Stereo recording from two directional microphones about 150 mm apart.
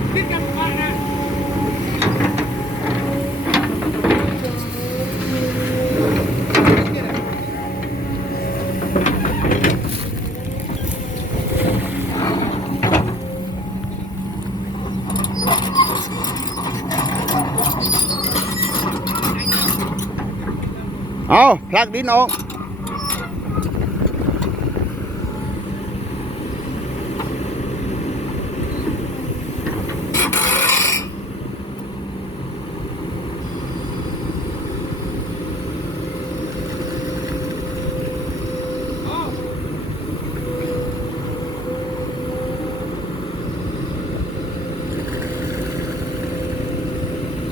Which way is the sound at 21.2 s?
10° right (ahead or behind).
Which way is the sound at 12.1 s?
25° left (ahead or behind).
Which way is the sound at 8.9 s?
60° left (ahead or behind).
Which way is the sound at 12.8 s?
25° left (ahead or behind).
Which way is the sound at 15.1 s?
30° left (ahead or behind).